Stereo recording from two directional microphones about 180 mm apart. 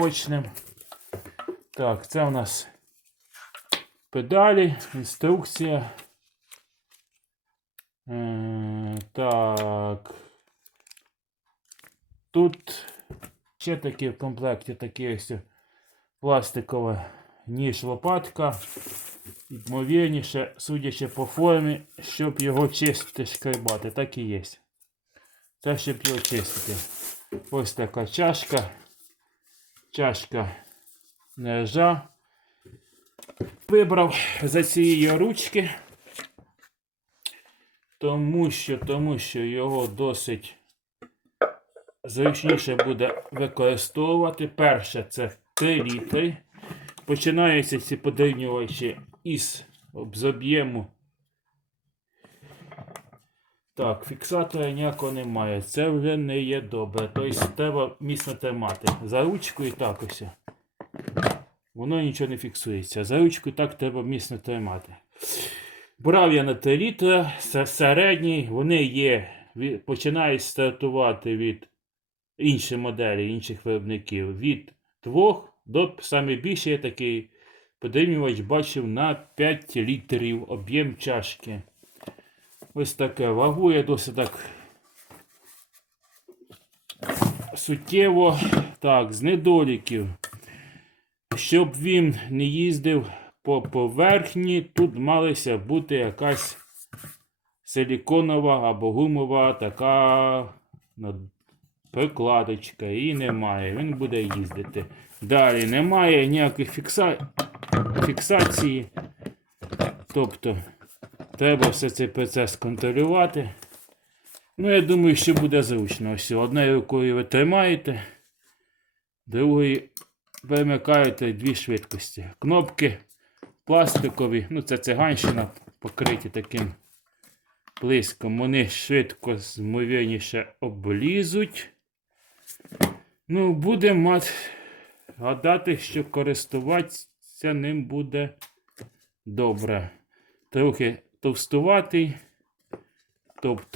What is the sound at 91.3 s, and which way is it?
Speech, 45° right (ahead or behind).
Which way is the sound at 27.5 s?
25° right (ahead or behind).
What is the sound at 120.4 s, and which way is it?
Speech, 50° right (ahead or behind).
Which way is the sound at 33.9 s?
40° right (ahead or behind).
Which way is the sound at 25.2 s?
25° right (ahead or behind).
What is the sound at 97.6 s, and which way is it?
Speech, 45° right (ahead or behind).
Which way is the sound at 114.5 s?
45° right (ahead or behind).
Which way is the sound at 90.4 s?
45° right (ahead or behind).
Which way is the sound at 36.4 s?
30° left (ahead or behind).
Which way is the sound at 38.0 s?
40° right (ahead or behind).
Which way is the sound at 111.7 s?
45° right (ahead or behind).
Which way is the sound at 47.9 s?
45° right (ahead or behind).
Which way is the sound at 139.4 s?
55° right (ahead or behind).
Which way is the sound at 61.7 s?
40° right (ahead or behind).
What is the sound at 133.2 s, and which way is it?
Speech, 55° right (ahead or behind).